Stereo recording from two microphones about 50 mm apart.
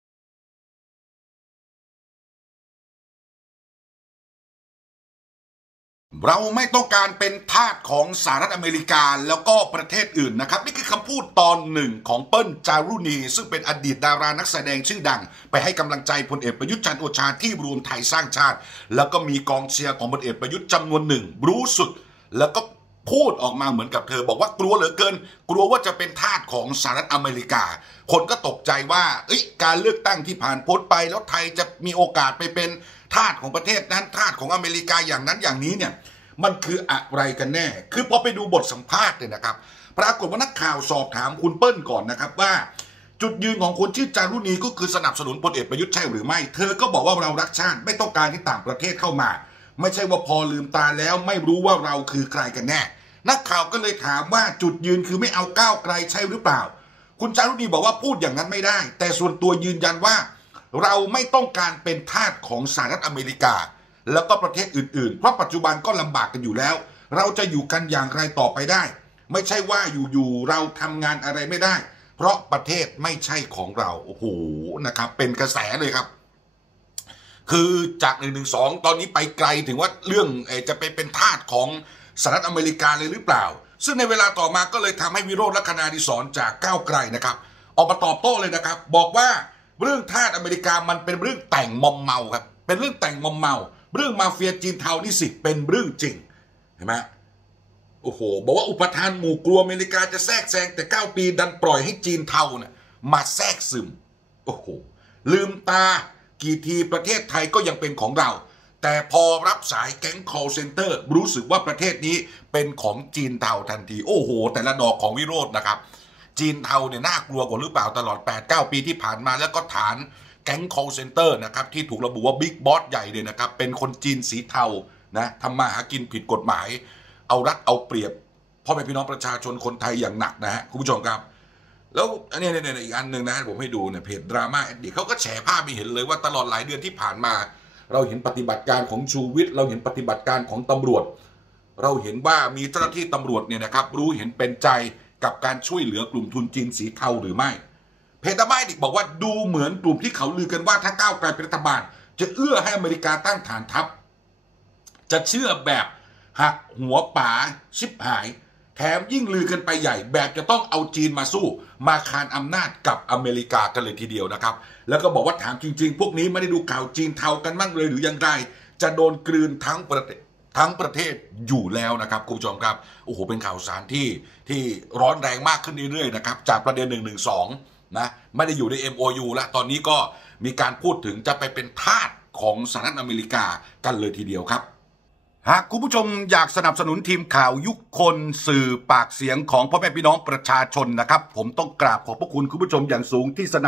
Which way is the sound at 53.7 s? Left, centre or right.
Left.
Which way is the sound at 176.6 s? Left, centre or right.
Centre.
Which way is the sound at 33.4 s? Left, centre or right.
Left.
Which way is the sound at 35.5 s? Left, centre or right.
Left.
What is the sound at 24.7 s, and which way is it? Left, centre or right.
Speech, centre.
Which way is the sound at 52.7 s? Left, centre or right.
Centre.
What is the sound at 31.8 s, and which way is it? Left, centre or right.
Speech, centre.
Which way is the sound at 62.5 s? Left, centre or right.
Left.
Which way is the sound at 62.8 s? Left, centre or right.
Centre.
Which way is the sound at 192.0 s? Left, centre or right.
Right.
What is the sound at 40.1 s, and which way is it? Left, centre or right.
Speech, left.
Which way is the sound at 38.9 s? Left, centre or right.
Centre.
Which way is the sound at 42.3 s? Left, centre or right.
Centre.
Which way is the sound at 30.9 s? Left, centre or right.
Centre.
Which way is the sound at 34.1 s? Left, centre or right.
Centre.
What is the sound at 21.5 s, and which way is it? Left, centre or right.
Speech, centre.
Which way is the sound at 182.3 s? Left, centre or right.
Left.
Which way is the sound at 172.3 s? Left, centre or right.
Centre.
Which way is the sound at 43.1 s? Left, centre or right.
Centre.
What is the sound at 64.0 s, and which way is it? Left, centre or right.
A man's voice, centre.